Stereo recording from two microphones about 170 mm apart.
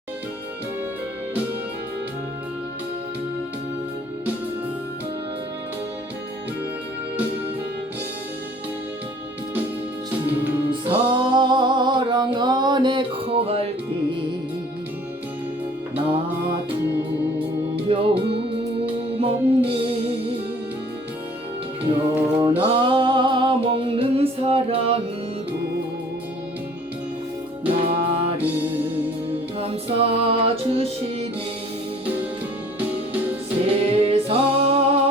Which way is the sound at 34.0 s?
35° right (ahead or behind).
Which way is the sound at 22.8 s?
30° right (ahead or behind).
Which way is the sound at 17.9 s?
35° right (ahead or behind).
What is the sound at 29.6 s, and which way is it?
Music, 35° right (ahead or behind).